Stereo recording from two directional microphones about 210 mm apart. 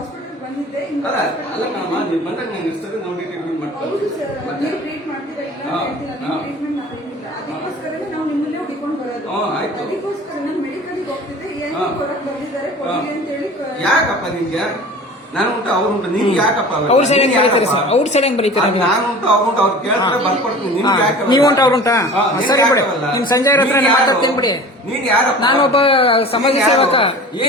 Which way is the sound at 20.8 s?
20° left (ahead or behind).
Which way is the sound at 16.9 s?
30° left (ahead or behind).